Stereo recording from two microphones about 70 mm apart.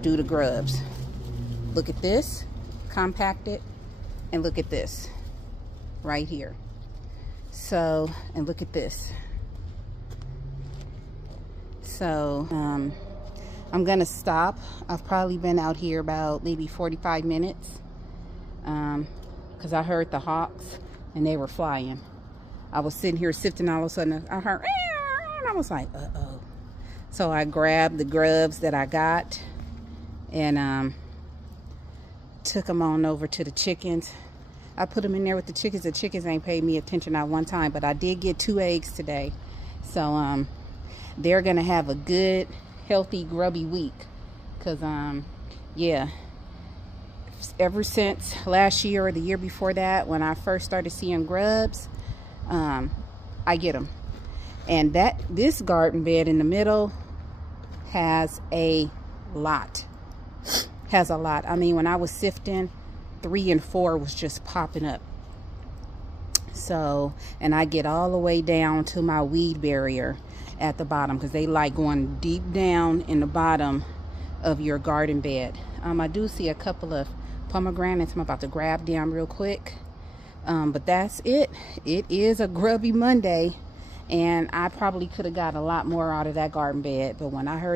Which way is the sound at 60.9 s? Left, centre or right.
Right.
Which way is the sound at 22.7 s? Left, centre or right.
Right.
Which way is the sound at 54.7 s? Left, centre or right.
Right.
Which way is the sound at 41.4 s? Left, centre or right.
Right.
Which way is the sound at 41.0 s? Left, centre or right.
Right.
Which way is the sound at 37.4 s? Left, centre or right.
Right.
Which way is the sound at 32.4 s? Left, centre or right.
Right.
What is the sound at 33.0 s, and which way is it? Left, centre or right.
Speech, right.